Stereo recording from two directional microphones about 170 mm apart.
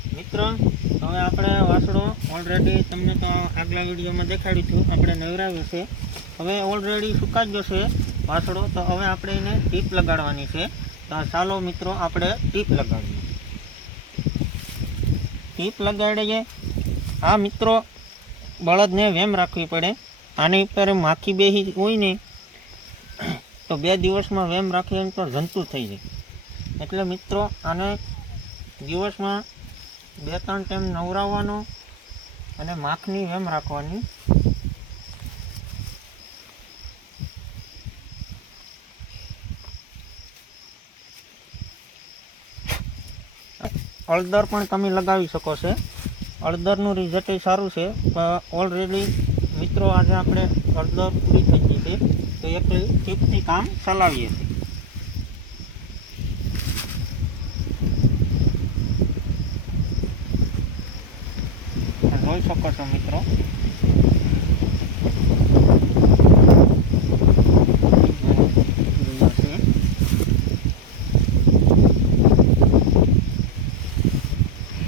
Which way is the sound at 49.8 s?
25° right (ahead or behind).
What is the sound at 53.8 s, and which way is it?
Speech, 45° right (ahead or behind).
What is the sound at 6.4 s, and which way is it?
Speech, 45° right (ahead or behind).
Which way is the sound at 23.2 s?
30° right (ahead or behind).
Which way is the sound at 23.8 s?
40° right (ahead or behind).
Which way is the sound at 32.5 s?
50° right (ahead or behind).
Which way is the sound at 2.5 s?
70° right (ahead or behind).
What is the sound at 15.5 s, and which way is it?
Speech, 30° right (ahead or behind).